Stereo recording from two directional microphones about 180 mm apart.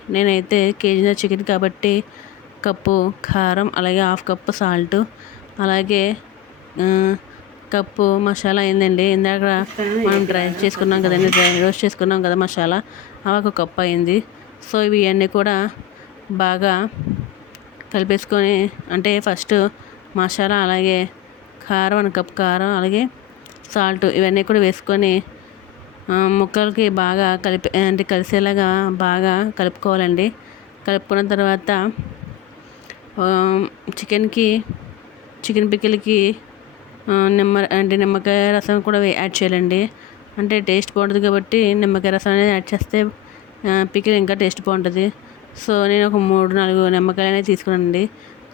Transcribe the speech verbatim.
నేనైతే కేజీన్నర చికెన్ కాబట్టి కప్పు కారం, అలాగే హాఫ్ కప్పు సాల్ట్, అలాగే కప్పు మసాలా అయిందండి. ఇందాక మనం డ్రై చేసుకున్నాం కదండి, డ్రై రోస్ట్ చేసుకున్నాం కదా మసాలా, అవి ఒక కప్పు అయింది. సో ఇవన్నీ కూడా బాగా కలిపేసుకొని, అంటే ఫస్ట్ మసాలా, అలాగే కారం, వన్ కప్ కారం, అలాగే సాల్ట్ ఇవన్నీ కూడా వేసుకొని ముక్కలకి బాగా కలిపి అంటే కలిసేలాగా బాగా కలుపుకోవాలండి. కలుపుకున్న తర్వాత చికెన్కి చికెన్ పికిల్కి నిమ్మ అంటే నిమ్మకాయ రసం కూడా యాడ్ చేయాలండి. అంటే టేస్ట్ బాగుంటుంది కాబట్టి నిమ్మకాయ రసం అనేది యాడ్ చేస్తే పికిల్ ఇంకా టేస్ట్ బాగుంటుంది. సో నేను ఒక మూడు నాలుగు నిమ్మకాయలు అనేది తీసుకున్నానండి.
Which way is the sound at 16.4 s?
45° left (ahead or behind).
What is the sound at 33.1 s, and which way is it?
Speech, 45° left (ahead or behind).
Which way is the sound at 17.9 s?
50° left (ahead or behind).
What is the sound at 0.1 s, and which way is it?
Speech, 45° left (ahead or behind).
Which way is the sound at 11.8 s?
45° left (ahead or behind).